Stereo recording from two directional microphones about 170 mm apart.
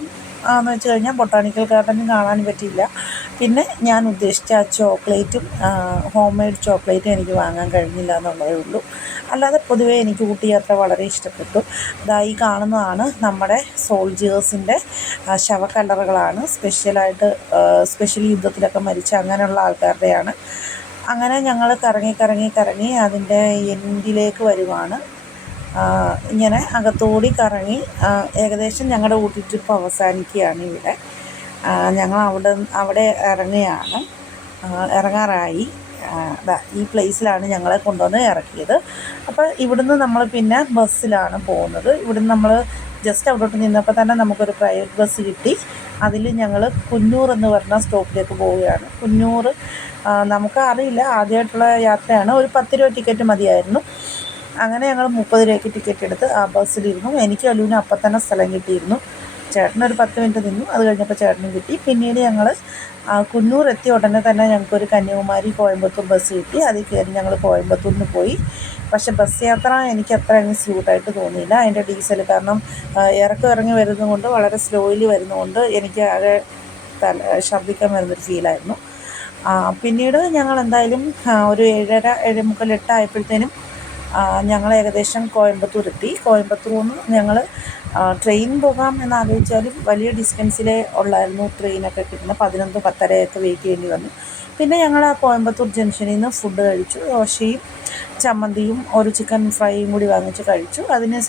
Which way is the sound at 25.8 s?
10° left (ahead or behind).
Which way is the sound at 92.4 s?
20° left (ahead or behind).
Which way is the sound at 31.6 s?
15° left (ahead or behind).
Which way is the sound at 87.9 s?
10° left (ahead or behind).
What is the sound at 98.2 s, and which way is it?
Speech, 15° left (ahead or behind).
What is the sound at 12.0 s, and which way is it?
A woman's voice, 15° left (ahead or behind).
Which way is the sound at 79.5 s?
15° left (ahead or behind).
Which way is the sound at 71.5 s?
15° left (ahead or behind).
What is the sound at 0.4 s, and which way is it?
A woman's voice, 10° left (ahead or behind).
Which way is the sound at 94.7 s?
15° left (ahead or behind).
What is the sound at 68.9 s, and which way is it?
Speech, 10° left (ahead or behind).